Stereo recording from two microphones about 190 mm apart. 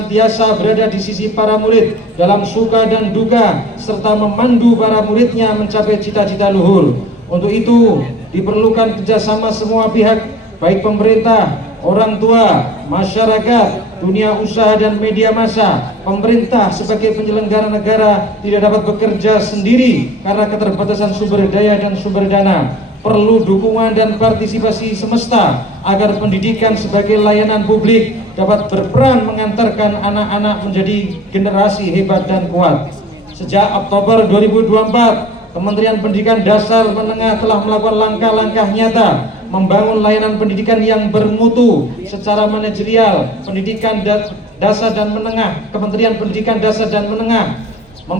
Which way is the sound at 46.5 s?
35° left (ahead or behind).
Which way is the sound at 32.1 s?
35° left (ahead or behind).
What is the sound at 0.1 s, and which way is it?
A man's voice, 35° left (ahead or behind).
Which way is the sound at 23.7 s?
35° left (ahead or behind).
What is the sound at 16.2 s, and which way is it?
A man's voice, 35° left (ahead or behind).